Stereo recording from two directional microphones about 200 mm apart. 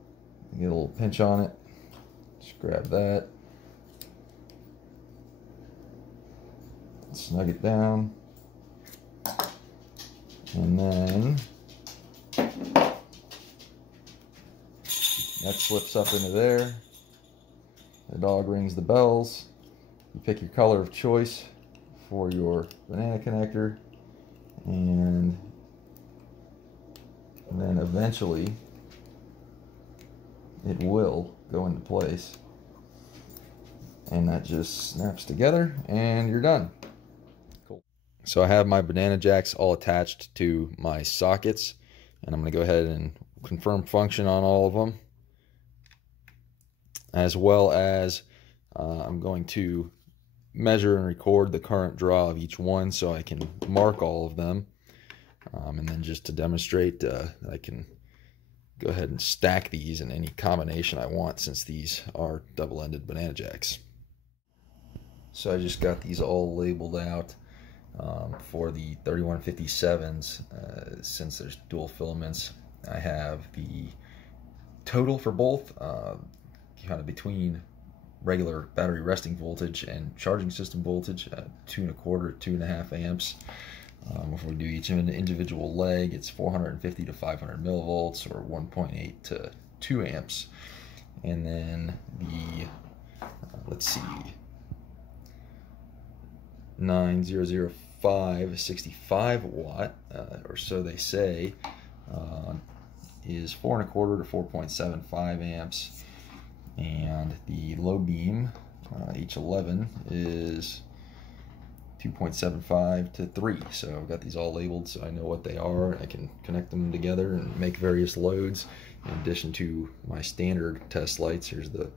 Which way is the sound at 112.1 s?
Centre (ahead or behind).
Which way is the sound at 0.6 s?
25° left (ahead or behind).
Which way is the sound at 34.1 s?
20° left (ahead or behind).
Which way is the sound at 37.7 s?
30° left (ahead or behind).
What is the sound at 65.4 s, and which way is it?
Speech, centre (ahead or behind).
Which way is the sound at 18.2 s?
25° left (ahead or behind).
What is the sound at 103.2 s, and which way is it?
Speech, centre (ahead or behind).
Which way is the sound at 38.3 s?
15° left (ahead or behind).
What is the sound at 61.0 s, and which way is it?
Speech, 20° left (ahead or behind).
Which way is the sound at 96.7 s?
Centre (ahead or behind).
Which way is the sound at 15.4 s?
25° left (ahead or behind).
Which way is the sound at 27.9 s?
15° left (ahead or behind).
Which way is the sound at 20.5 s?
25° left (ahead or behind).